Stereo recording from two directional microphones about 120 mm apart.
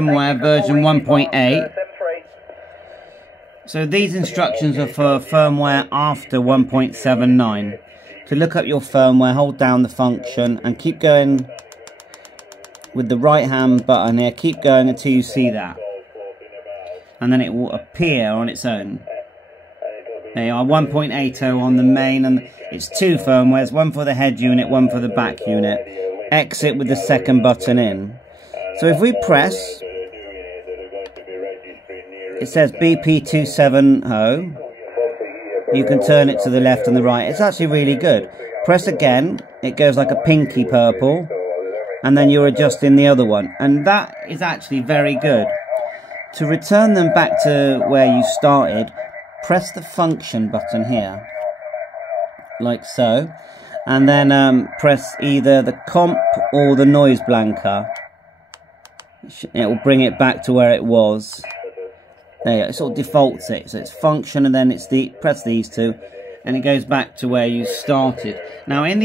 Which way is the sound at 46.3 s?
30° right (ahead or behind).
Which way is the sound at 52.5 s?
35° right (ahead or behind).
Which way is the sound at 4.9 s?
15° right (ahead or behind).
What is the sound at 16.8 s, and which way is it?
Speech, 10° right (ahead or behind).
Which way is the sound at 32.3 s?
25° right (ahead or behind).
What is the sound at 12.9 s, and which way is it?
Speech, 35° right (ahead or behind).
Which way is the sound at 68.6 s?
10° right (ahead or behind).